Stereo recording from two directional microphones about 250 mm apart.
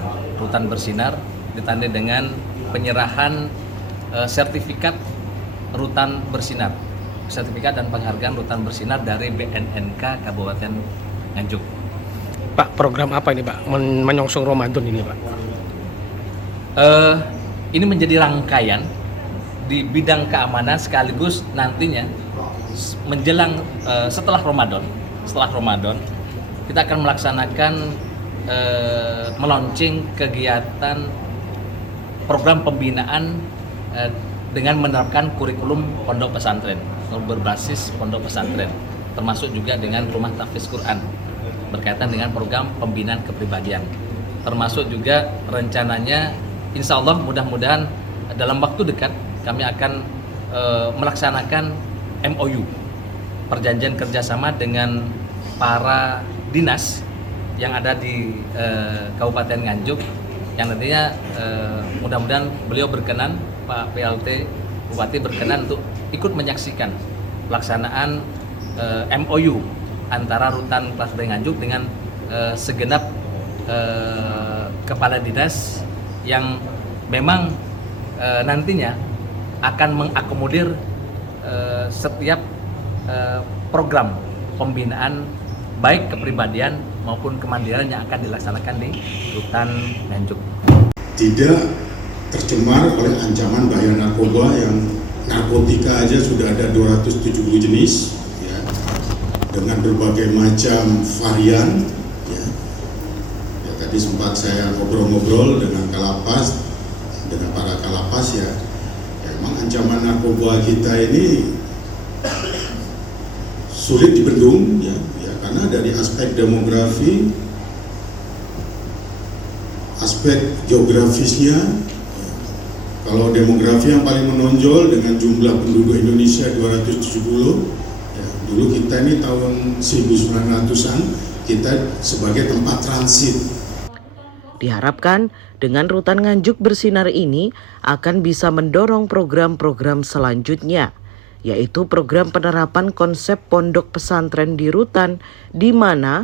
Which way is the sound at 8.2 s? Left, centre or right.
Centre.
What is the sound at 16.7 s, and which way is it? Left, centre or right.
Speech, centre.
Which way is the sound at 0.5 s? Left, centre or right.
Centre.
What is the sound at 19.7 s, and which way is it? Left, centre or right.
Speech, centre.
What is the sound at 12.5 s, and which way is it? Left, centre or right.
A man's voice, centre.